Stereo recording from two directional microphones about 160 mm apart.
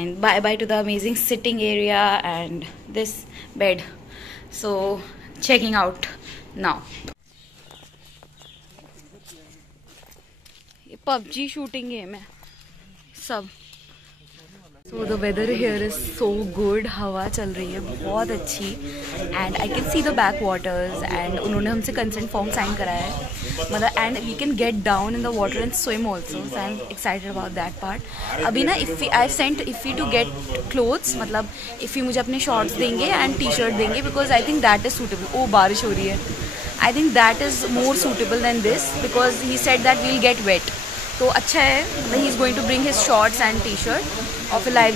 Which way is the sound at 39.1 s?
10° right (ahead or behind).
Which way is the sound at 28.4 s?
10° right (ahead or behind).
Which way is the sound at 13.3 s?
Centre (ahead or behind).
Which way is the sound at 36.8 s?
5° right (ahead or behind).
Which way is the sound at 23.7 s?
5° right (ahead or behind).